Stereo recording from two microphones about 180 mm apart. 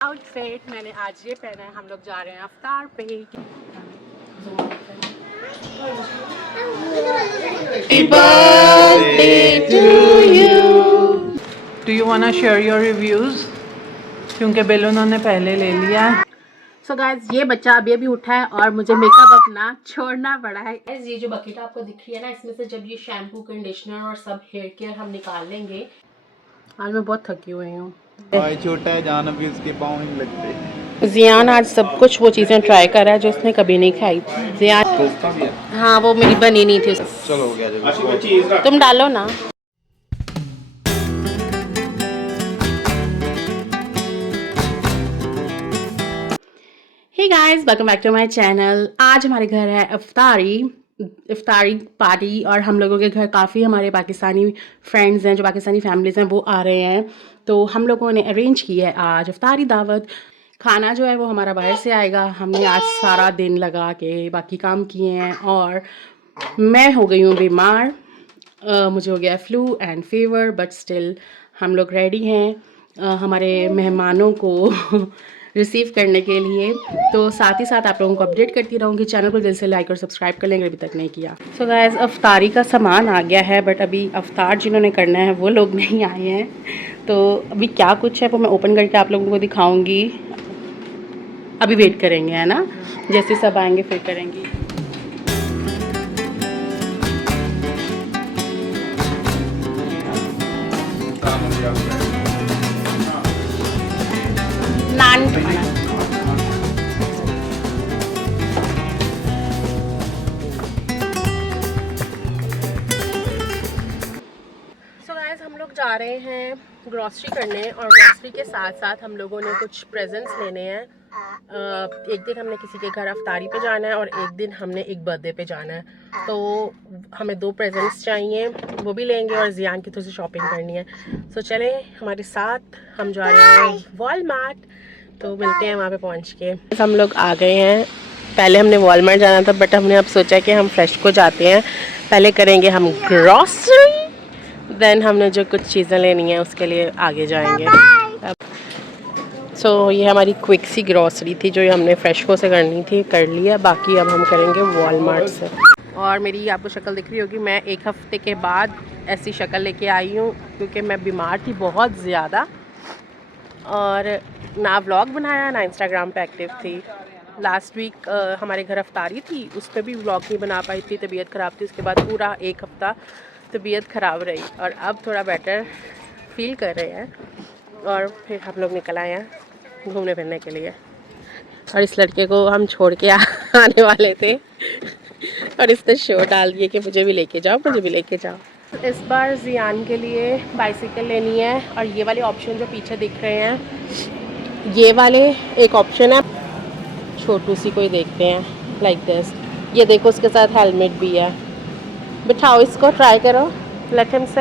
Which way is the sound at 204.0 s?
Centre (ahead or behind).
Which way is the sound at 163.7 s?
5° right (ahead or behind).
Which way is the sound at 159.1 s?
5° right (ahead or behind).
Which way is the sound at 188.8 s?
10° right (ahead or behind).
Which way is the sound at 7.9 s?
20° left (ahead or behind).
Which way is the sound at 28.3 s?
20° right (ahead or behind).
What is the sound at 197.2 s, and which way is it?
Speech, 25° right (ahead or behind).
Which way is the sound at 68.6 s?
45° right (ahead or behind).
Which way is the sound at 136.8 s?
10° left (ahead or behind).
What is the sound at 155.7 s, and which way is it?
Speech, 5° right (ahead or behind).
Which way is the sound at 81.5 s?
5° right (ahead or behind).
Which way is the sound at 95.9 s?
Centre (ahead or behind).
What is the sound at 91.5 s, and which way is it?
A woman's voice, 10° right (ahead or behind).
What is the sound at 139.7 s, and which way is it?
Speech, centre (ahead or behind).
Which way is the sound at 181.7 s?
25° right (ahead or behind).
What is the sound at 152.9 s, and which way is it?
Speech, 10° left (ahead or behind).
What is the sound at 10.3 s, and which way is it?
Music, 25° left (ahead or behind).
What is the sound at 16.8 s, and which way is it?
Speech, 5° left (ahead or behind).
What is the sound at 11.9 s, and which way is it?
Speech, centre (ahead or behind).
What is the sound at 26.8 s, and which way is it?
A woman's voice, centre (ahead or behind).